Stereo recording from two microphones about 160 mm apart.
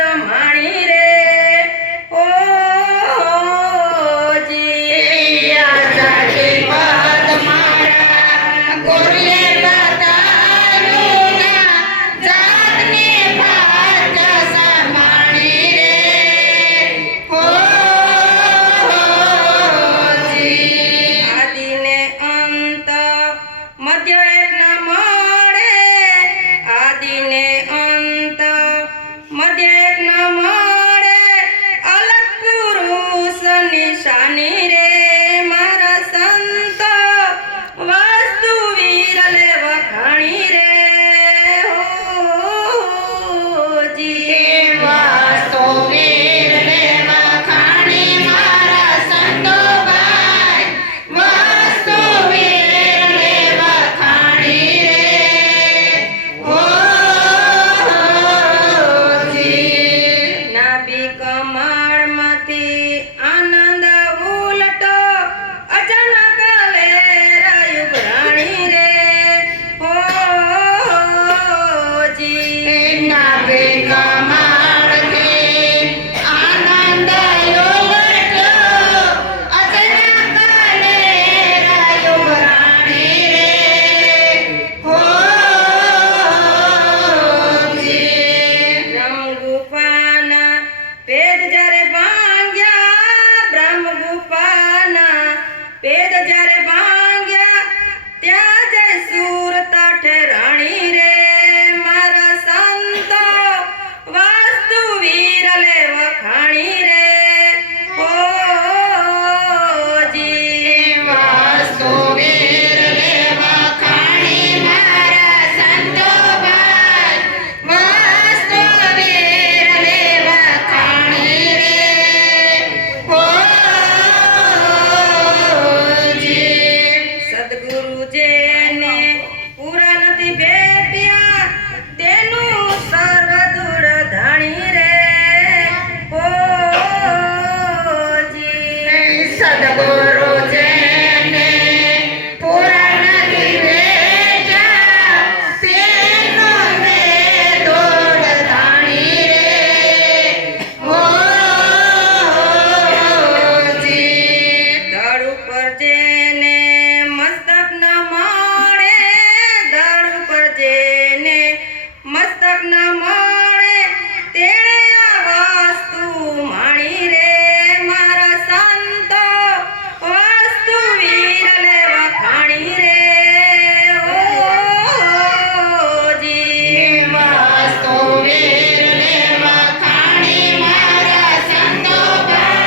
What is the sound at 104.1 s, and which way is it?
Child singing, 55° right (ahead or behind).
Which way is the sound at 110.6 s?
50° right (ahead or behind).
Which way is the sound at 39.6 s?
45° right (ahead or behind).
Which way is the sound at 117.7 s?
60° right (ahead or behind).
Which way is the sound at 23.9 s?
55° right (ahead or behind).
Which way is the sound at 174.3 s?
50° right (ahead or behind).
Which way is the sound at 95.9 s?
50° right (ahead or behind).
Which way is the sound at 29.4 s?
55° right (ahead or behind).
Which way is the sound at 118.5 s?
70° right (ahead or behind).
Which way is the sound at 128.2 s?
50° right (ahead or behind).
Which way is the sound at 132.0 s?
35° right (ahead or behind).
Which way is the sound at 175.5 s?
55° right (ahead or behind).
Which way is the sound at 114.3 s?
55° right (ahead or behind).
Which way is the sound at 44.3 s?
45° right (ahead or behind).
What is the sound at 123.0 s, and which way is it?
Singing, 55° right (ahead or behind).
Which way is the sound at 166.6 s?
55° right (ahead or behind).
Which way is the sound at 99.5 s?
50° right (ahead or behind).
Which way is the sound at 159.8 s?
55° right (ahead or behind).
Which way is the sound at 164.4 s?
55° right (ahead or behind).